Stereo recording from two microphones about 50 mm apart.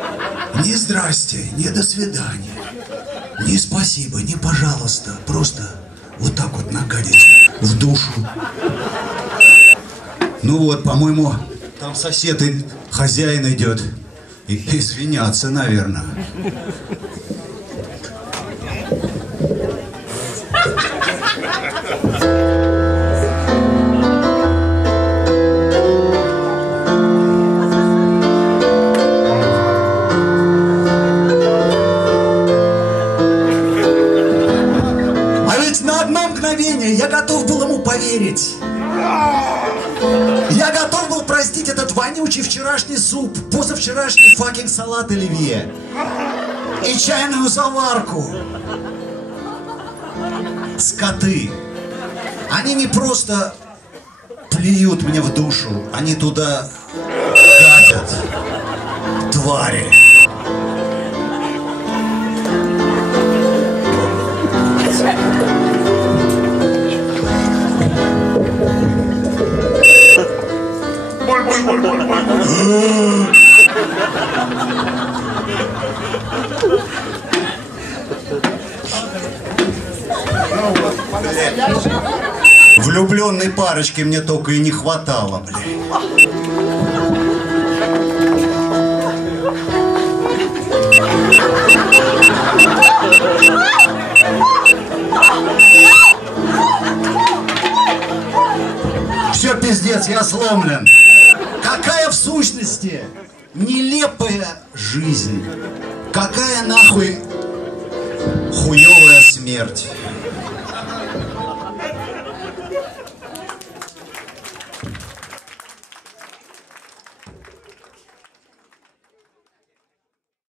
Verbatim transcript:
Ни здрасте, ни до свидания, ни спасибо, ни пожалуйста. Просто вот так вот нагадить в душу. Ну вот, по-моему, там сосед и хозяин идет. И извиняться, наверное. Я готов был ему поверить. Я готов был простить этот вонючий вчерашний суп, позавчерашний факинг салат оливье и чайную заварку. Скоты. Они не просто плюют мне в душу, они туда катят. Твари. Влюбленной парочки мне только и не хватало, блин. Все, пиздец, я сломлен. Какая в сущности нелепая жизнь. Какая нахуй хуевая смерть.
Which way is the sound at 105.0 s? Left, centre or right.
Centre.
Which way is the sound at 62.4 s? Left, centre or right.
Centre.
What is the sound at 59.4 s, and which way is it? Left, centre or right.
Speech, centre.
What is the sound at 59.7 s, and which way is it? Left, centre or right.
Smoke detector, centre.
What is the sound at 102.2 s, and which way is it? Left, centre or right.
A man's voice, right.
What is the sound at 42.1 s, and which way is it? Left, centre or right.
Speech, right.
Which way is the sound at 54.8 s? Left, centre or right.
Centre.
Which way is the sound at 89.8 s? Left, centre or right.
Centre.